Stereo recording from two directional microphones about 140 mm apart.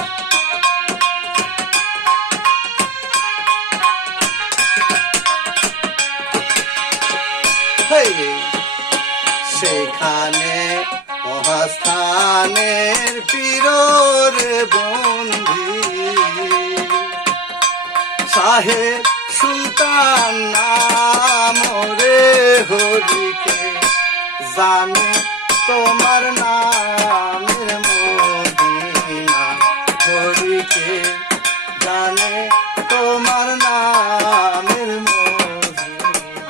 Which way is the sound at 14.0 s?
25° left (ahead or behind).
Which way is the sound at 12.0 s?
25° left (ahead or behind).